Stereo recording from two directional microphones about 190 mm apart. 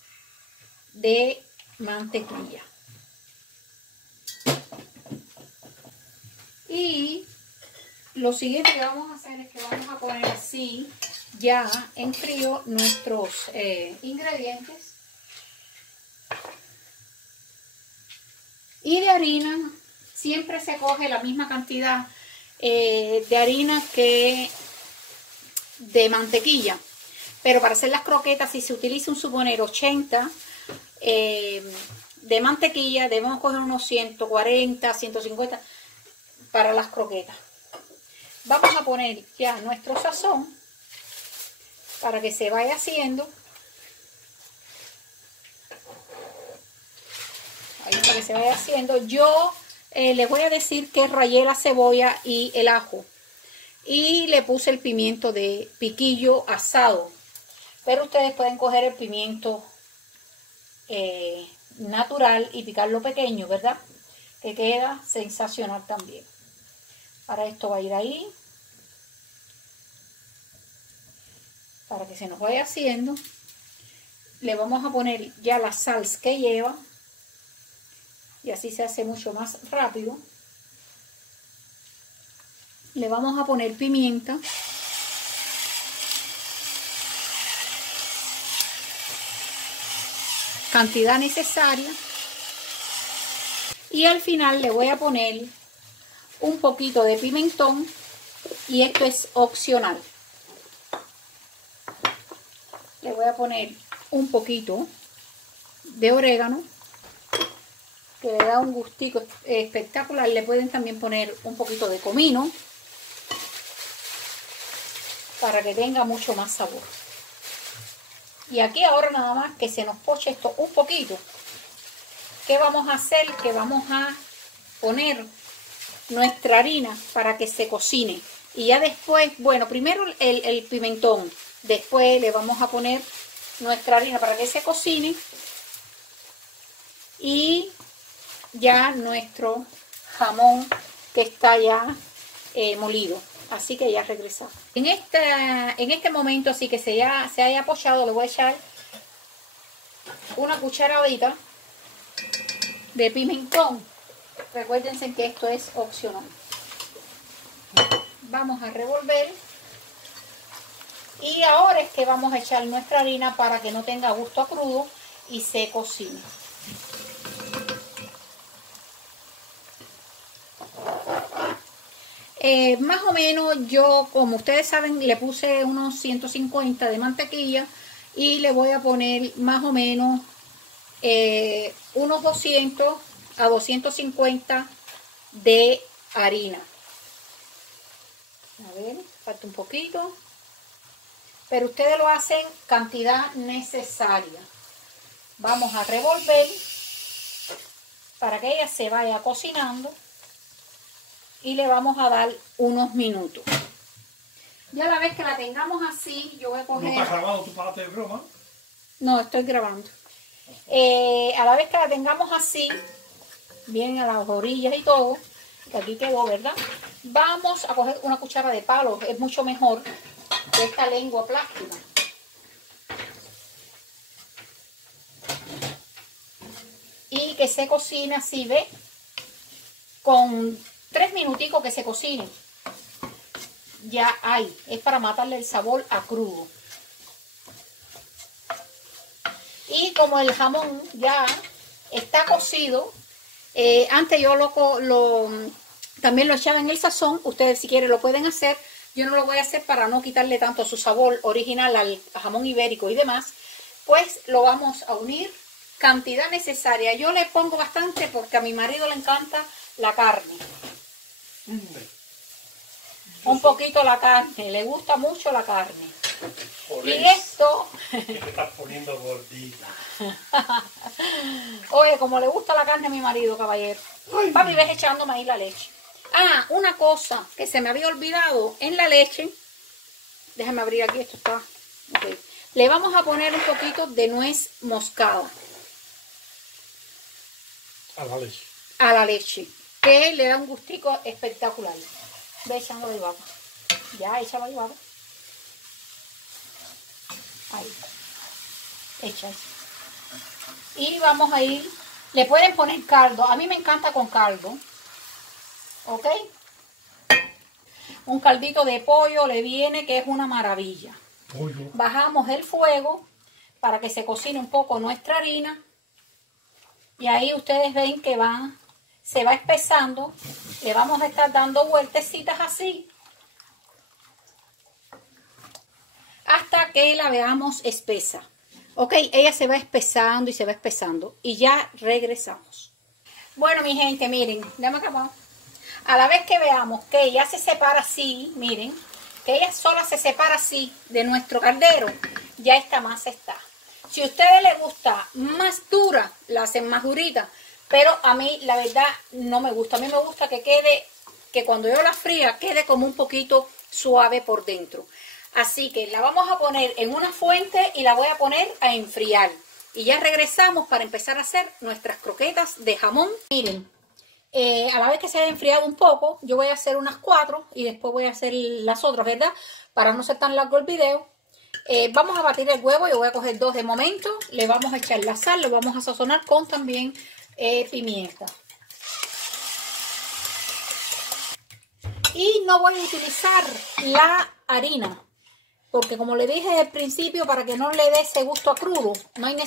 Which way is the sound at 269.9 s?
35° left (ahead or behind).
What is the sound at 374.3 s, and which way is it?
Speech, 30° right (ahead or behind).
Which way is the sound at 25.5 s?
40° left (ahead or behind).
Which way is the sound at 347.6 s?
25° left (ahead or behind).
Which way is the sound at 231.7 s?
35° left (ahead or behind).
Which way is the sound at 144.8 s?
50° left (ahead or behind).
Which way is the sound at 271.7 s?
35° left (ahead or behind).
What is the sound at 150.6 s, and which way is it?
Speech, 45° left (ahead or behind).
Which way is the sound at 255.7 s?
55° left (ahead or behind).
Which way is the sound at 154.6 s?
20° left (ahead or behind).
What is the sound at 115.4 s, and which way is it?
A woman's voice, 45° left (ahead or behind).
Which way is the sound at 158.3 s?
50° left (ahead or behind).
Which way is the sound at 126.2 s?
30° left (ahead or behind).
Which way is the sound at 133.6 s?
25° left (ahead or behind).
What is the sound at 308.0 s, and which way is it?
A woman's voice, 35° left (ahead or behind).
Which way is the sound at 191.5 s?
45° left (ahead or behind).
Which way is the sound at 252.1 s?
35° left (ahead or behind).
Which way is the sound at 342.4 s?
40° left (ahead or behind).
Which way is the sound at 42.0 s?
40° left (ahead or behind).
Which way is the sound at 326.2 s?
45° left (ahead or behind).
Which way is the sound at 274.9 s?
35° left (ahead or behind).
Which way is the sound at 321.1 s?
35° left (ahead or behind).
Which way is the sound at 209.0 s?
30° left (ahead or behind).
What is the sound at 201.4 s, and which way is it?
A woman's voice, 40° left (ahead or behind).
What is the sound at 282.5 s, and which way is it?
A child's voice, 35° left (ahead or behind).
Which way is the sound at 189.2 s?
45° left (ahead or behind).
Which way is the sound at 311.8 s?
45° left (ahead or behind).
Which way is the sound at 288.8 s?
45° left (ahead or behind).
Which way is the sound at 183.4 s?
45° left (ahead or behind).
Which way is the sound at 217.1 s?
35° left (ahead or behind).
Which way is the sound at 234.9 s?
35° left (ahead or behind).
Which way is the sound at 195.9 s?
35° left (ahead or behind).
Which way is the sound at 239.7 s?
35° left (ahead or behind).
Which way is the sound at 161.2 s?
35° left (ahead or behind).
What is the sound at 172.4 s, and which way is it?
Speech, 45° left (ahead or behind).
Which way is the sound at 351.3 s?
50° left (ahead or behind).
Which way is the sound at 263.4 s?
35° left (ahead or behind).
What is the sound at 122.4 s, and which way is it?
A woman's voice, 45° left (ahead or behind).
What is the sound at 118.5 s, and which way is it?
A woman's voice, 45° left (ahead or behind).